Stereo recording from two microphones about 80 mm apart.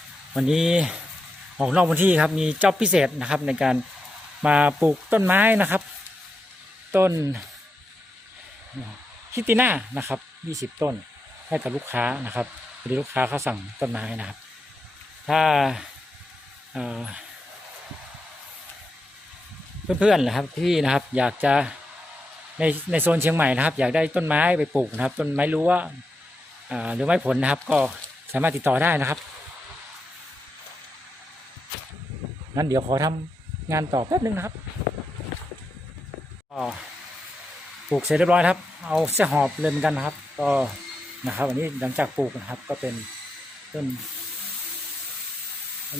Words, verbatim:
วันนี้ออกนอกพื้นที่ครับมีจ็อบพิเศษนะครับในการมาปลูกต้นไม้นะครับต้นคิติน่านะครับยี่สิบต้นให้กับลูกค้านะครับพอดีลูกค้าเขาสั่งต้นไม้นะครับถ้าเพื่อนๆนะครับพี่นะครับอยากจะในในโซนเชียงใหม่นะครับอยากได้ต้นไม้ไปปลูกนะครับต้นไม้รั้วหรือไม้ผลนะครับก็สามารถติดต่อได้นะครับงั้นเดี๋ยวขอทำงานต่อแป๊บนึงนะครับก็ปลูกเสร็จเรียบร้อยครับเอาเสื้อหอบเลยเหมือนกันนะครับก็นะครับวันนี้หลังจากปลูกนะครับก็เป็นต้น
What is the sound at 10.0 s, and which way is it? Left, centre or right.
Speech, right.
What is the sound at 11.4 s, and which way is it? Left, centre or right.
Speech, centre.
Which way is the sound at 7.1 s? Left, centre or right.
Right.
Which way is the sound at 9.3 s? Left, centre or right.
Right.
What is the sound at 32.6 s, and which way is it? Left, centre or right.
Speech, right.